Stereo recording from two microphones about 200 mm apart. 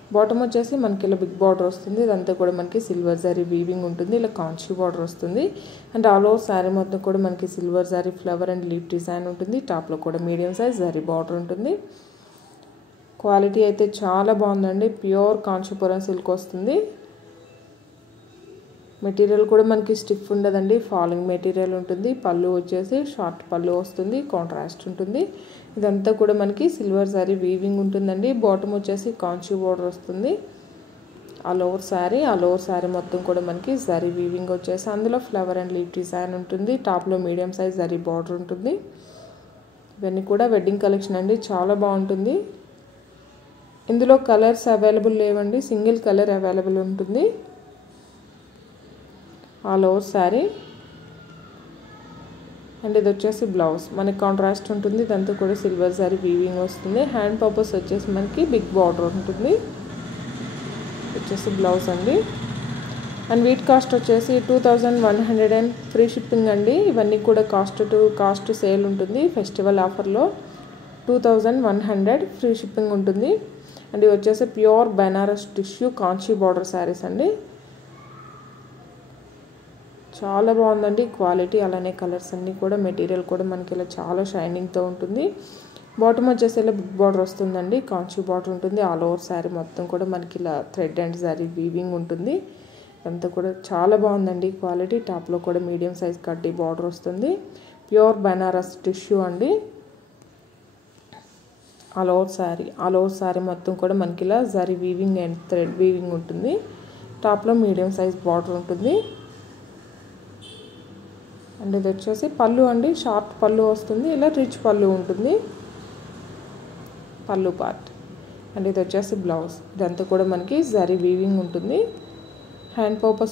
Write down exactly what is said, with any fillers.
Bottom వచ్చేసి మనకి ఇలా బిగ్ బార్డర్ వస్తుంది. ఇదంతా కూడా మనకి సిల్వర్ జరీ వీవింగ్ ఉంటుంది. ఇలా కాంచీ బార్డర్ వస్తుంది. అండ్ ఆల్ ఓవర్ శారీ మొత్తం కూడా మనకి silver zari flower and leaf design ఉంటుంది. టాప్లో కూడా మీడియం సైజ్ జరీ బార్డర్ ఉంటుంది. క్వాలిటీ అయితే చాలా బాగుందండి. ప్యూర్ కాంచీపురం సిల్క్ వస్తుంది. మెటీరియల్ కూడా మనకి స్టిఫ్ ఉండదండి, ఫాలింగ్ మెటీరియల్ ఉంటుంది. పళ్ళు వచ్చేసి షార్ట్ పళ్ళు వస్తుంది, కాంట్రాస్ట్ ఉంటుంది. ఇదంతా కూడా మనకి సిల్వర్ శారీ వీవింగ్ ఉంటుందండి. బాటమ్ వచ్చేసి కాంచీ బోర్డర్ వస్తుంది. All over sari all over sari మొత్తం కూడా మనకి జరీ వీవింగ్ వచ్చేసి అందులో ఫ్లవర్ అండ్ లీఫ్ డిజైన్ ఉంటుంది. టాప్లో మీడియం సైజ్ జరీ బార్డర్ ఉంటుంది. ఇవన్నీ కూడా వెడ్డింగ్ కలెక్షన్ అండి, చాలా బాగుంటుంది. ఇందులో కలర్స్ అవైలబుల్ లేవండి, సింగిల్ కలర్ అవైలబుల్ ఉంటుంది. ఆల్ ఓవర్ శారీ అండ్ ఇది వచ్చేసి బ్లౌజ్ మనకి కాంట్రాస్ట్ ఉంటుంది. ఇదంతా కూడా సిల్వర్ శారీ వీవింగ్ వస్తుంది. హ్యాండ్ పర్పస్ వచ్చేసి మనకి బిగ్ బార్డర్ ఉంటుంది. వచ్చేసి బ్లౌజ్ అండి. అండ్ వీటి కాస్ట్ వచ్చేసి two thousand one hundred and free shipping అండి. ఇవన్నీ కూడా కాస్ట్ టు కాస్ట్ సేల్ ఉంటుంది. ఫెస్టివల్ ఆఫర్లో two thousand one hundred free shipping ఉంటుంది. అండ్ ఇవి వచ్చేసి pure Banaras tissue Kanchi border saris అండి. చాలా బాగుందండి క్వాలిటీ, అలానే కలర్స్ అన్నీ కూడా. మెటీరియల్ కూడా మనకి ఇలా చాలా షైనింగ్తో ఉంటుంది. బాటమ్ వచ్చేసి ఇలా బిగ్ బార్డర్ వస్తుందండి, కాంచీ బార్డర్ ఉంటుంది. ఆల్ ఓవర్ శారీ మొత్తం కూడా మనకి ఇలా థ్రెడ్ అండ్ శారీ వీవింగ్ ఉంటుంది. అంతా కూడా చాలా బాగుందండి క్వాలిటీ. టాప్లో కూడా మీడియం సైజ్ కడ్డీ బార్డర్ వస్తుంది. ప్యూర్ బెనారస్ టిష్యూ అండి. All over sari all over sari మొత్తం కూడా మనకి ఇలా zari weaving and thread weaving ఉంటుంది. టాప్లో మీడియం సైజ్ బార్డర్ ఉంటుంది. అండ్ ఇది వచ్చేసి పళ్ళు అండి, షార్ట్ పళ్ళు వస్తుంది. ఇలా రిచ్ పళ్ళు ఉంటుంది, పళ్ళు పార్ట్. అండ్ ఇది వచ్చేసి బ్లౌజ్. ఇదంతా కూడా మనకి జరీ వీవింగ్ ఉంటుంది. Hand purpose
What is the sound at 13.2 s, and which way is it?
A woman's voice, 25° left (ahead or behind).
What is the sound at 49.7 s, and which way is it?
A woman's voice, 25° left (ahead or behind).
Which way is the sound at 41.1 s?
20° left (ahead or behind).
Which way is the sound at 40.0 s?
25° left (ahead or behind).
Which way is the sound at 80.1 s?
20° left (ahead or behind).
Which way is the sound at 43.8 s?
25° left (ahead or behind).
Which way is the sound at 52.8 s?
25° left (ahead or behind).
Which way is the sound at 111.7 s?
20° left (ahead or behind).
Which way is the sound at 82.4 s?
20° left (ahead or behind).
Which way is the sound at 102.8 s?
20° left (ahead or behind).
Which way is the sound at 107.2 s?
20° left (ahead or behind).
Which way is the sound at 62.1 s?
25° left (ahead or behind).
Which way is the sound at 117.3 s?
20° left (ahead or behind).